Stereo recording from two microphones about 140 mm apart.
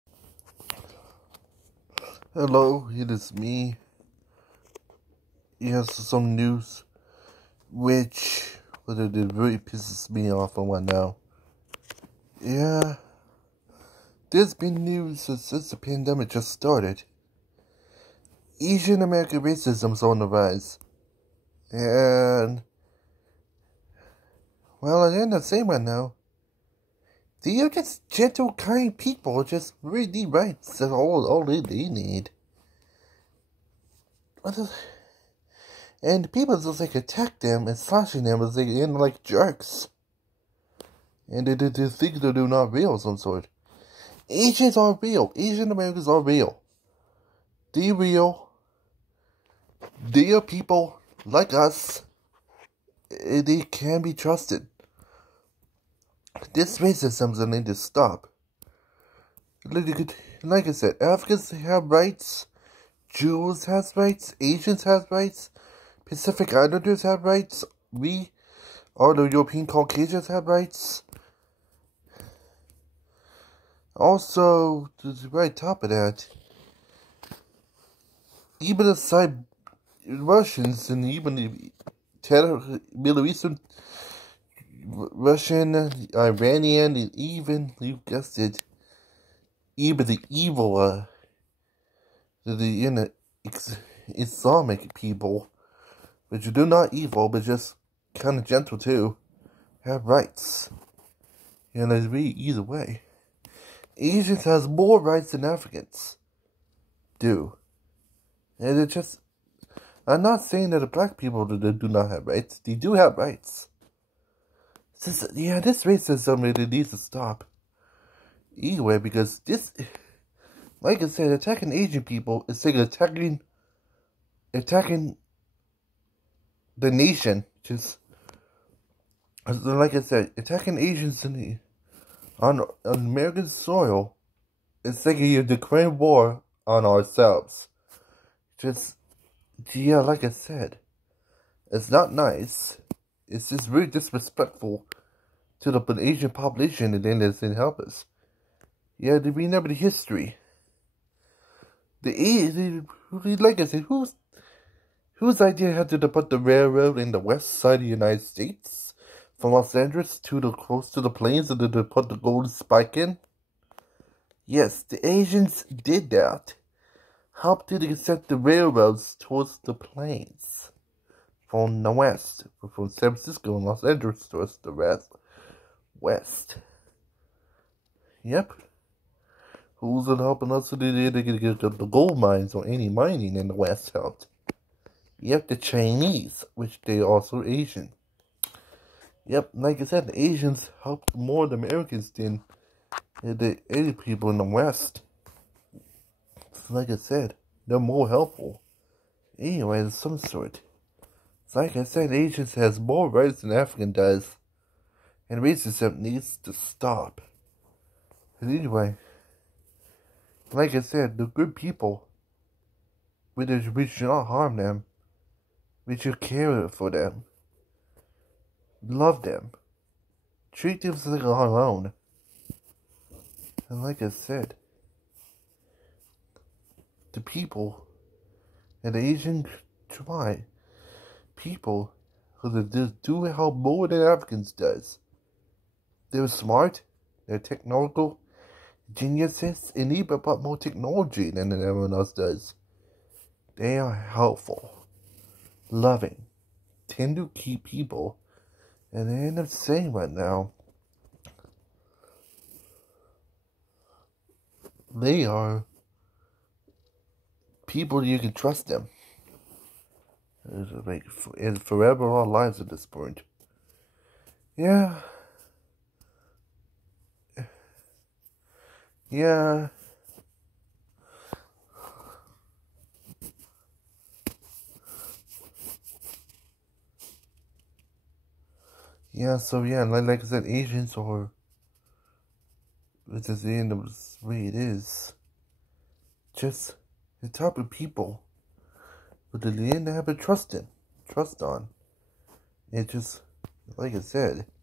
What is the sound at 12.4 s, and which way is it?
Speech, 20° right (ahead or behind).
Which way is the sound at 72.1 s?
25° right (ahead or behind).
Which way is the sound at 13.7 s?
20° right (ahead or behind).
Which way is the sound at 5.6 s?
20° right (ahead or behind).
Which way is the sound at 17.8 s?
20° right (ahead or behind).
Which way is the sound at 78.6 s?
25° right (ahead or behind).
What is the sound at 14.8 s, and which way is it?
Speech, 25° right (ahead or behind).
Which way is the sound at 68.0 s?
20° right (ahead or behind).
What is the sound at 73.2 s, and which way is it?
Speech, 20° right (ahead or behind).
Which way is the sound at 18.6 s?
20° right (ahead or behind).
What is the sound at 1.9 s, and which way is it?
Speech, 25° right (ahead or behind).